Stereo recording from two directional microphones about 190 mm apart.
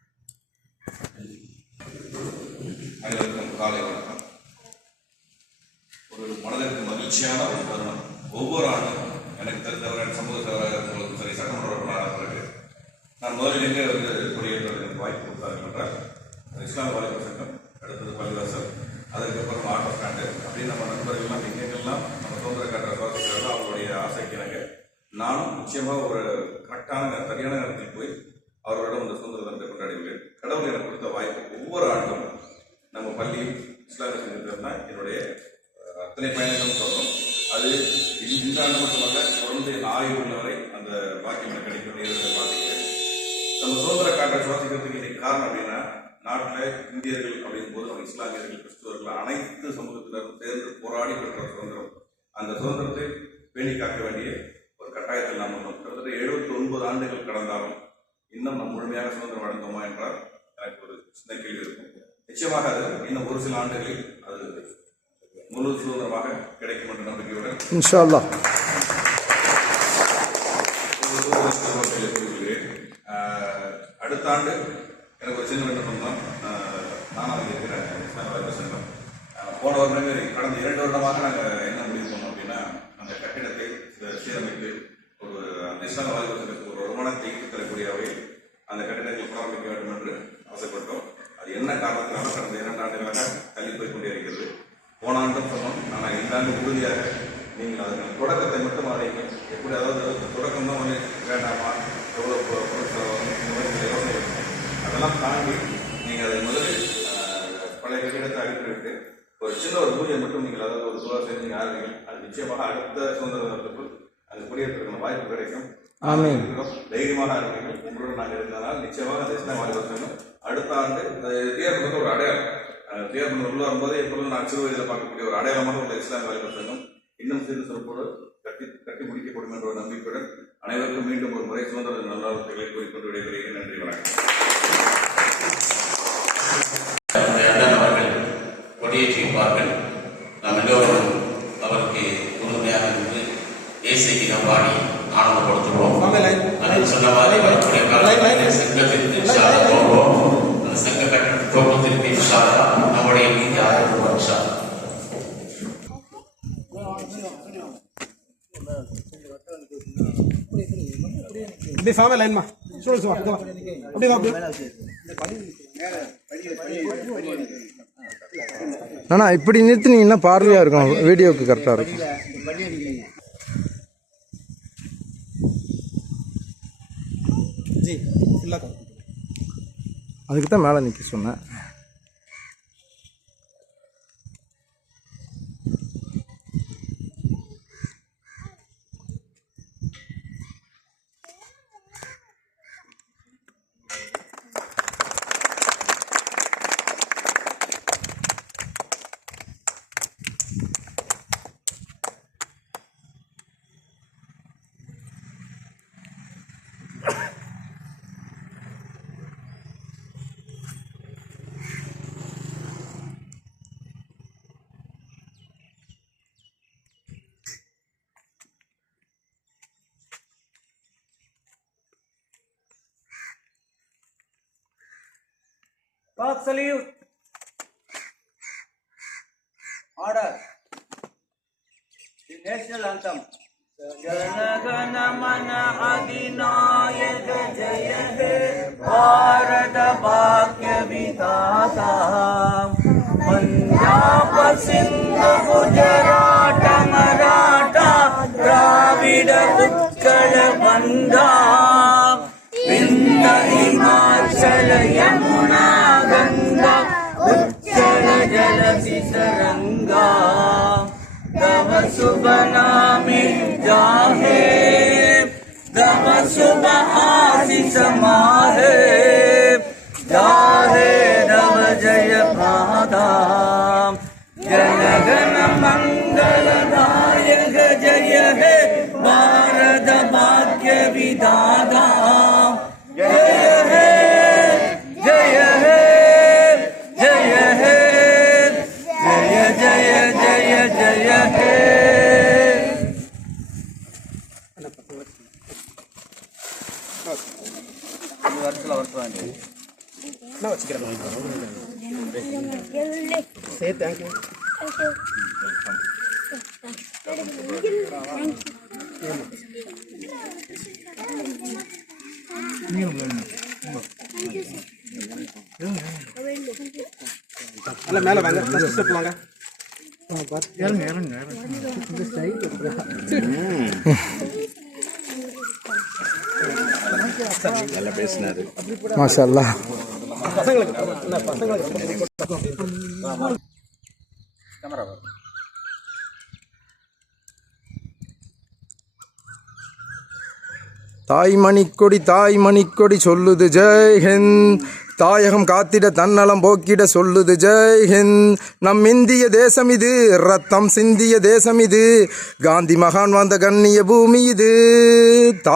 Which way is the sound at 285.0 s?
5° left (ahead or behind).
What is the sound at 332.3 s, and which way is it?
Speech, 5° right (ahead or behind).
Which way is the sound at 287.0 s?
10° left (ahead or behind).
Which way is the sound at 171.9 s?
15° left (ahead or behind).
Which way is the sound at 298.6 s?
10° right (ahead or behind).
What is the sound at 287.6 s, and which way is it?
Chant, 10° left (ahead or behind).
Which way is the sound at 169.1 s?
25° right (ahead or behind).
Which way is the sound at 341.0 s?
Centre (ahead or behind).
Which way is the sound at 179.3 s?
10° right (ahead or behind).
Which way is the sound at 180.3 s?
10° right (ahead or behind).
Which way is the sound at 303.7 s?
10° right (ahead or behind).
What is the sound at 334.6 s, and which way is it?
Frog, 5° right (ahead or behind).